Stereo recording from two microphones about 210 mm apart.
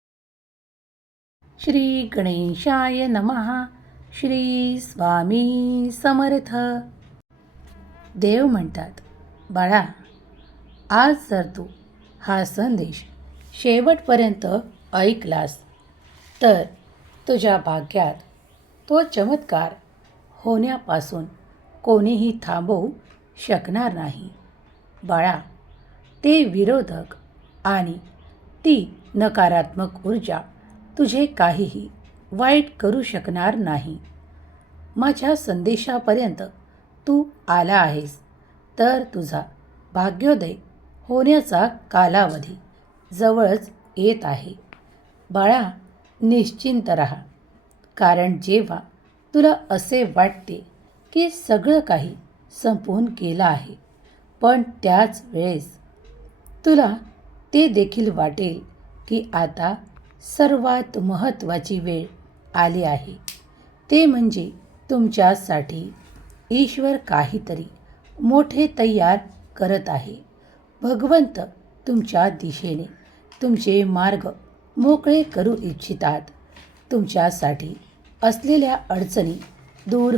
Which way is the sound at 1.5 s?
15° right (ahead or behind).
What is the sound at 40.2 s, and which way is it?
A woman's voice, 15° right (ahead or behind).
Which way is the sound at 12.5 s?
15° right (ahead or behind).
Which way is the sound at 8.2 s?
15° right (ahead or behind).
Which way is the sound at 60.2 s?
20° right (ahead or behind).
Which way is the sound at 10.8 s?
15° right (ahead or behind).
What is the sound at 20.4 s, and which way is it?
A woman's voice, 15° right (ahead or behind).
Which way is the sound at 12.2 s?
15° right (ahead or behind).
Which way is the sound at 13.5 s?
20° right (ahead or behind).